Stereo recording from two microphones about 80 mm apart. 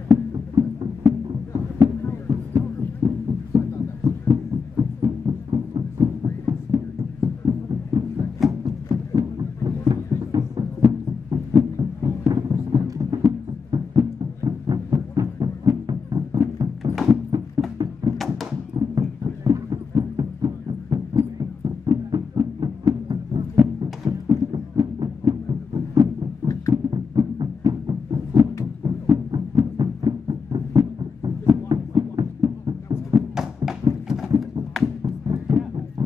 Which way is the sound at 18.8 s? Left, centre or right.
Right.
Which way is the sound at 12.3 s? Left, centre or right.
Right.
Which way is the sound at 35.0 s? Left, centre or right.
Right.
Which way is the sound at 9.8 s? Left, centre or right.
Right.